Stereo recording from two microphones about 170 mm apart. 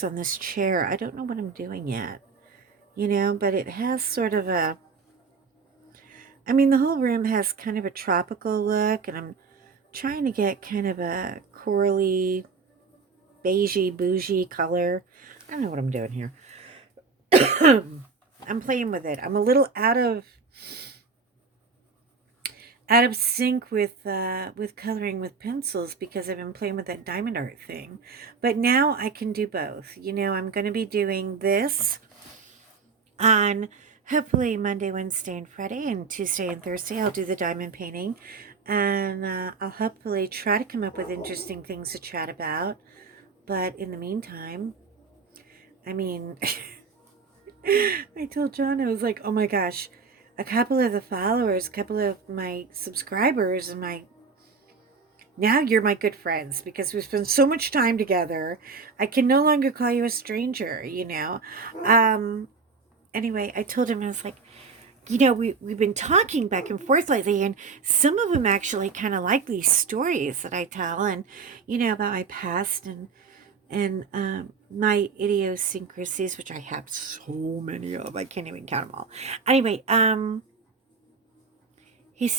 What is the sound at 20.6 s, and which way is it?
Snort, 70° right (ahead or behind).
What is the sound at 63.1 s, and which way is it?
A woman's voice, 60° right (ahead or behind).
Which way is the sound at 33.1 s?
40° right (ahead or behind).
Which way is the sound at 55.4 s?
60° right (ahead or behind).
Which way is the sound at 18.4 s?
50° right (ahead or behind).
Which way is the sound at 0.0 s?
55° right (ahead or behind).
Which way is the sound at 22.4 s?
65° right (ahead or behind).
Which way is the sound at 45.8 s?
60° right (ahead or behind).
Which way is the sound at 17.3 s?
40° right (ahead or behind).